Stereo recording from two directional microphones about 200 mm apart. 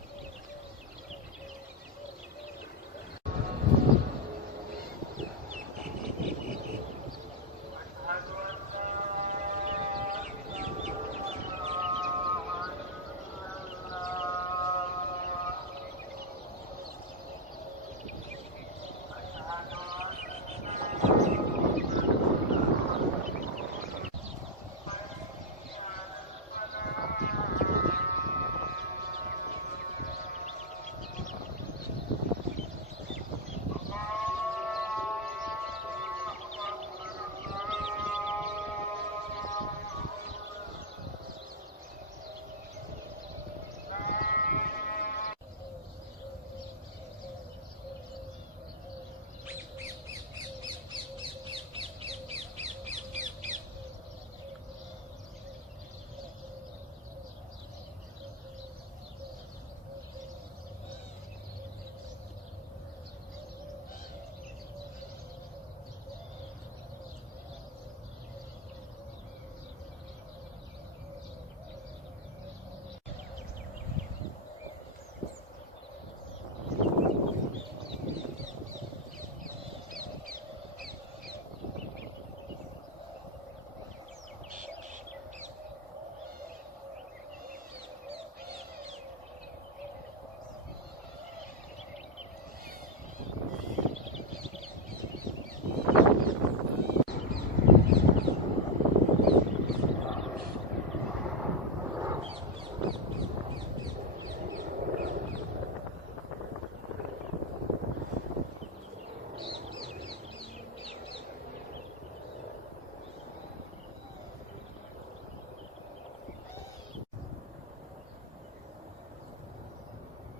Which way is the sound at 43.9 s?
50° left (ahead or behind).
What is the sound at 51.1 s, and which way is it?
Bird, 25° right (ahead or behind).